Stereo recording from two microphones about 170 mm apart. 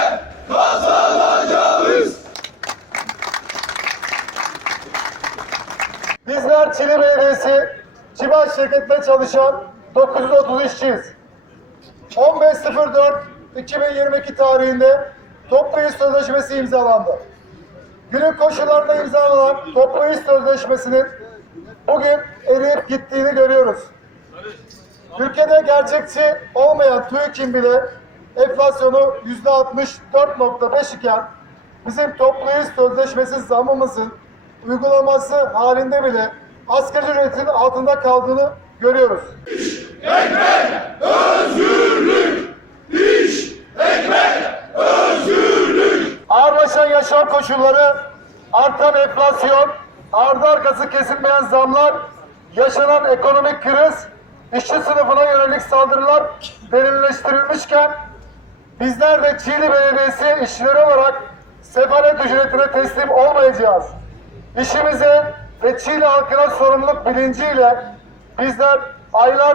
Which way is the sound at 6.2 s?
40° right (ahead or behind).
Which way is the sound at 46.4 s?
40° right (ahead or behind).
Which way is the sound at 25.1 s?
45° right (ahead or behind).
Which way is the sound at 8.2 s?
35° right (ahead or behind).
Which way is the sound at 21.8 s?
50° right (ahead or behind).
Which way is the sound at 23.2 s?
45° right (ahead or behind).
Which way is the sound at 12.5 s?
45° right (ahead or behind).